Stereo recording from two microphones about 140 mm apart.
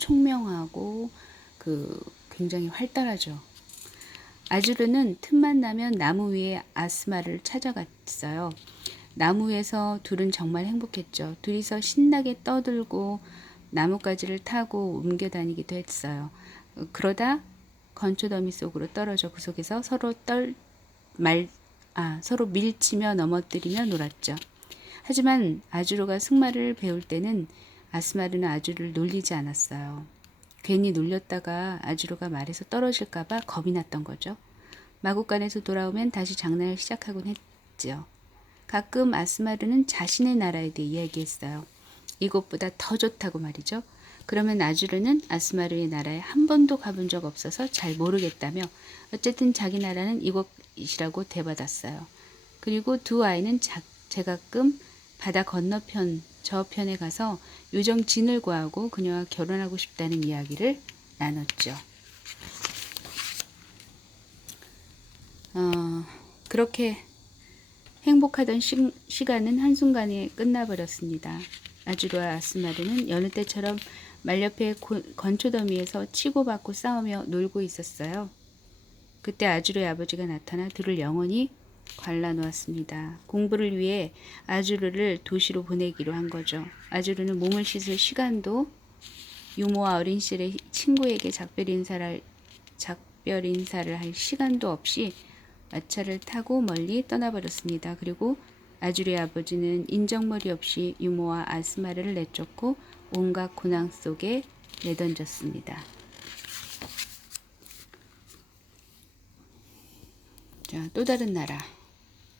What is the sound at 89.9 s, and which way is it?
Speech, 10° right (ahead or behind).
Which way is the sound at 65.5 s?
5° left (ahead or behind).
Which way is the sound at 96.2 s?
10° right (ahead or behind).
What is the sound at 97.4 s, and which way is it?
Speech, 35° right (ahead or behind).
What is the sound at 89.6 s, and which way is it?
Speech, 10° right (ahead or behind).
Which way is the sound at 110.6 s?
5° right (ahead or behind).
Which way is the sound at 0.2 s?
20° right (ahead or behind).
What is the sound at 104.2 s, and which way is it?
Speech, 15° right (ahead or behind).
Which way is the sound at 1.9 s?
15° right (ahead or behind).